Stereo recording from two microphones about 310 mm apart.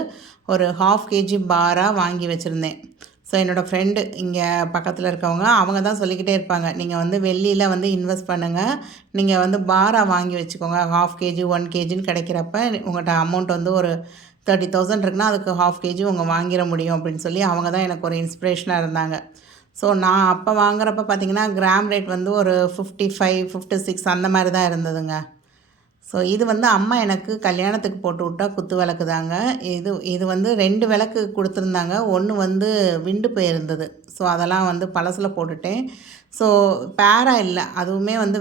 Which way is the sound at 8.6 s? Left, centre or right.
Centre.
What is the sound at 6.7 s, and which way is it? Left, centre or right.
Speech, centre.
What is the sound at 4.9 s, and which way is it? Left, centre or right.
Speech, centre.